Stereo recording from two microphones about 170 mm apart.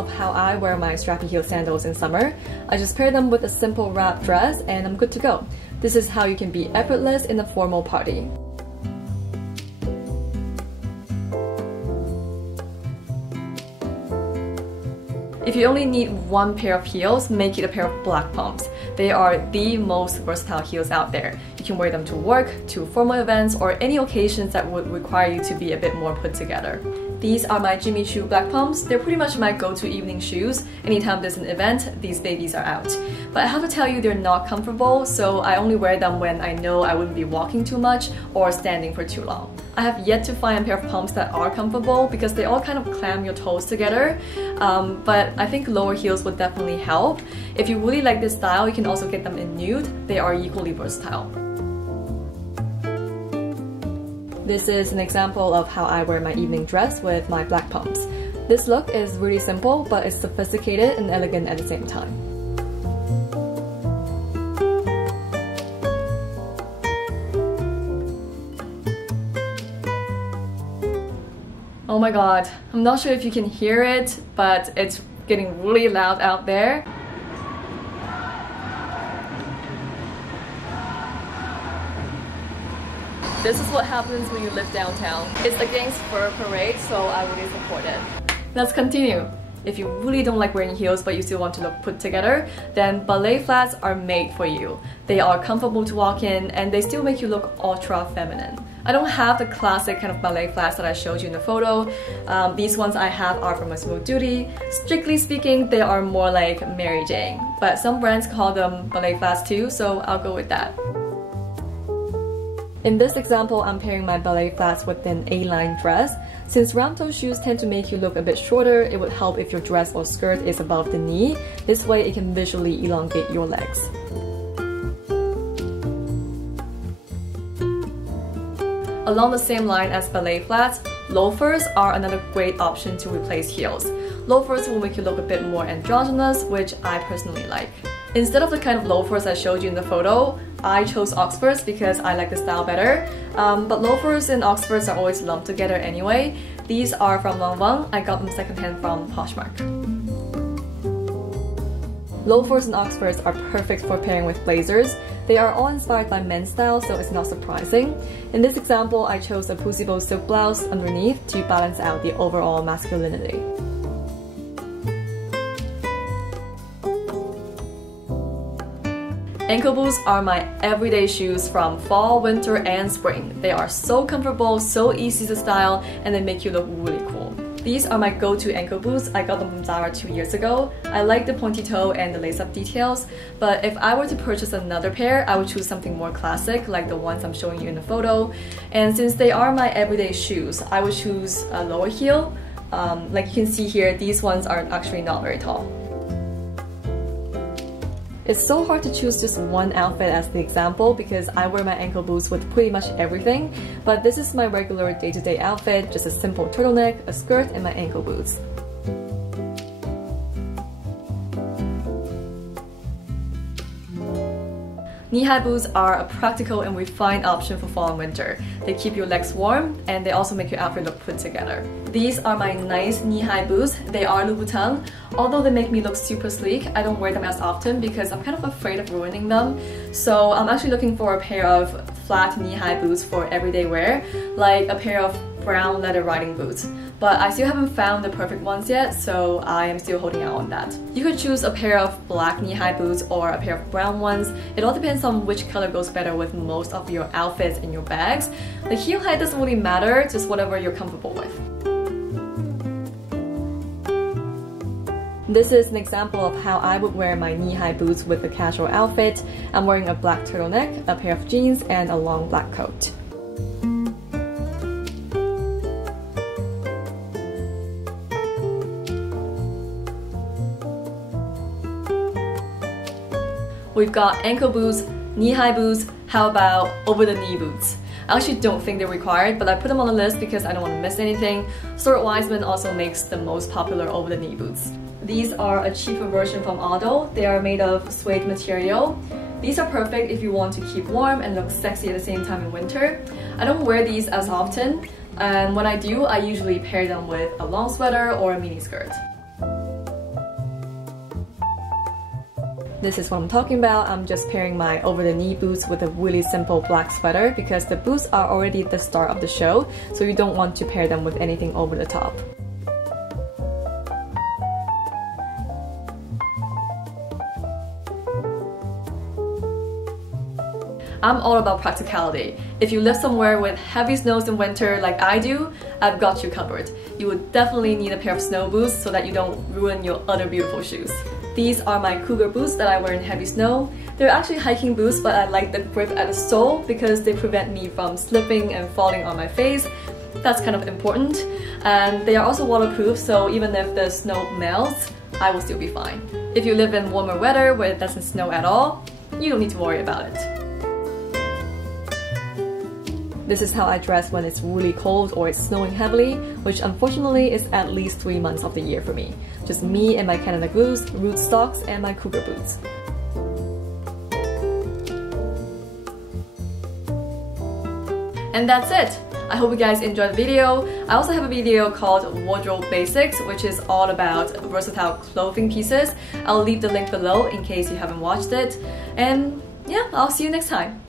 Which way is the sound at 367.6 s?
Centre (ahead or behind).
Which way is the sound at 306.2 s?
10° right (ahead or behind).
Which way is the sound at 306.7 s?
30° right (ahead or behind).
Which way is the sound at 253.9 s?
Centre (ahead or behind).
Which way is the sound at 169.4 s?
5° right (ahead or behind).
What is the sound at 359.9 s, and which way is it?
A woman's voice, 25° right (ahead or behind).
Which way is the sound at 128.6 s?
Centre (ahead or behind).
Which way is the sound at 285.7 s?
10° right (ahead or behind).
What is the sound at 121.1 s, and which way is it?
A woman's voice, 10° right (ahead or behind).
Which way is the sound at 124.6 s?
Centre (ahead or behind).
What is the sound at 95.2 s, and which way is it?
A woman's voice, 5° right (ahead or behind).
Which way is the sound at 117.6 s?
30° right (ahead or behind).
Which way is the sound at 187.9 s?
10° right (ahead or behind).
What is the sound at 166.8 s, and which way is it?
Music, centre (ahead or behind).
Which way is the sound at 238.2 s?
Centre (ahead or behind).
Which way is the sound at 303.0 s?
30° right (ahead or behind).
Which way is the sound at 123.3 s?
25° right (ahead or behind).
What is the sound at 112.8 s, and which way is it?
A woman's voice, 30° right (ahead or behind).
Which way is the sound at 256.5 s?
30° right (ahead or behind).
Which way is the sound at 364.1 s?
Centre (ahead or behind).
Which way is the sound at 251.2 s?
Centre (ahead or behind).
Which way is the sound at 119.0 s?
30° right (ahead or behind).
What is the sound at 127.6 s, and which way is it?
Music, centre (ahead or behind).